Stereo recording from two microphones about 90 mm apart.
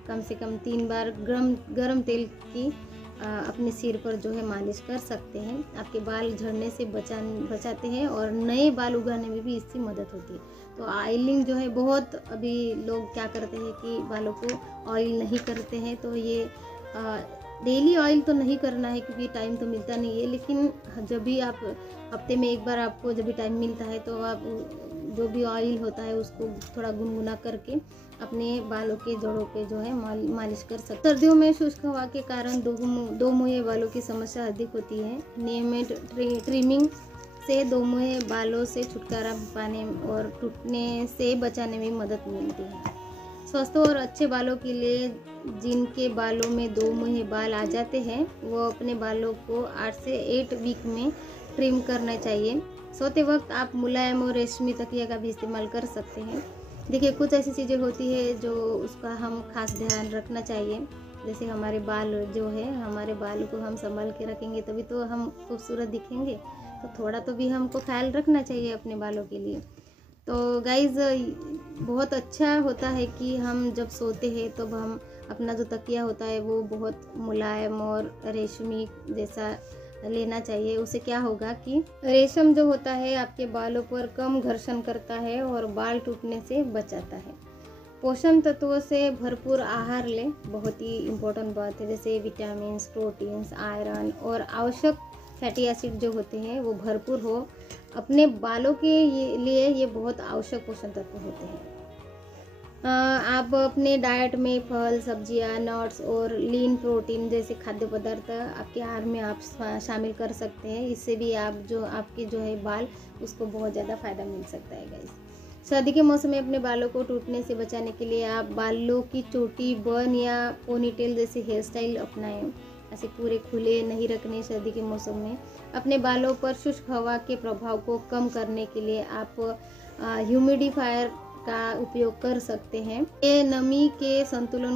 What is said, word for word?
कम से कम तीन बार गरम गरम तेल की अपने सिर पर जो है मालिश कर सकते हैं। आपके बाल झड़ने से बचा बचाते हैं और नए बाल उगाने में भी इससे मदद होती है। तो ऑयलिंग जो है बहुत, अभी लोग क्या करते हैं कि बालों को ऑयल नहीं करते हैं, तो ये डेली ऑयल तो नहीं करना है क्योंकि टाइम तो मिलता नहीं है, लेकिन जब भी आप हफ्ते में एक बार आपको जब भी टाइम मिलता है तो आप जो भी ऑयल होता है उसको थोड़ा गुनगुना करके अपने बालों के जड़ों पे जो है माल, मालिश कर सकते। सर्दियों में शुष्क हवा के कारण दो दो मुहे बालों की समस्या अधिक होती है। नियमित ट्रि, ट्रिमिंग से दो मुहे बालों से छुटकारा पाने और टूटने से बचाने में मदद मिलती है। स्वस्थ और अच्छे बालों के लिए जिनके बालों में दो मुहे बाल आ जाते हैं वो अपने बालों को आठ से एट वीक में ट्रिम करना चाहिए। सोते वक्त आप मुलायम और रेशमी तकिया का भी इस्तेमाल कर सकते हैं। देखिए, कुछ ऐसी चीज़ें होती है जो उसका हम खास ध्यान रखना चाहिए। जैसे हमारे बाल जो है, हमारे बाल को हम संभाल के रखेंगे तभी तो हम खूबसूरत दिखेंगे, तो थोड़ा तो भी हमको ख्याल रखना चाहिए अपने बालों के लिए। तो गाइज़, बहुत अच्छा होता है कि हम जब सोते हैं तो हम अपना जो तकिया होता है वो बहुत मुलायम और रेशमी जैसा लेना चाहिए। उससे क्या होगा कि रेशम जो होता है आपके बालों पर कम घर्षण करता है और बाल टूटने से बचाता है। पोषण तत्वों से भरपूर आहार लें, बहुत ही इम्पोर्टेंट बात है। जैसे विटामिन्स, प्रोटीन्स, आयरन और आवश्यक फैटी एसिड जो होते हैं वो भरपूर हो। अपने बालों के लिए ये बहुत आवश्यक पोषण तत्व होते हैं। आप अपने डाइट में फल, सब्जियां, नट्स और लीन प्रोटीन जैसे खाद्य पदार्थ आपके आहार में आप शामिल कर सकते हैं। इससे भी आप जो आपके जो है बाल उसको बहुत ज़्यादा फ़ायदा मिल सकता है गाइस। सर्दी के मौसम में अपने बालों को टूटने से बचाने के लिए आप बालों की चोटी, बन या पोनीटेल जैसे हेयर स्टाइल अपनाएं। ऐसे पूरे खुले नहीं रखने सर्दी के मौसम में। अपने बालों पर शुष्क हवा के प्रभाव को कम करने के लिए आप ह्यूमिडिफायर का उपयोग कर सकते हैं। ये नमी के संतुलन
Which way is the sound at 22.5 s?
5° left (ahead or behind).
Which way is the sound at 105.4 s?
55° right (ahead or behind).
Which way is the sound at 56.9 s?
5° left (ahead or behind).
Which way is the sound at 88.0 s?
55° right (ahead or behind).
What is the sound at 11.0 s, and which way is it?
A woman's voice, 10° left (ahead or behind).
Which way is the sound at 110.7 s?
50° right (ahead or behind).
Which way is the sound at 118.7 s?
10° left (ahead or behind).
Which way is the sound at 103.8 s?
60° right (ahead or behind).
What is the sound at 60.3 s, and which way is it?
A child's voice, 5° left (ahead or behind).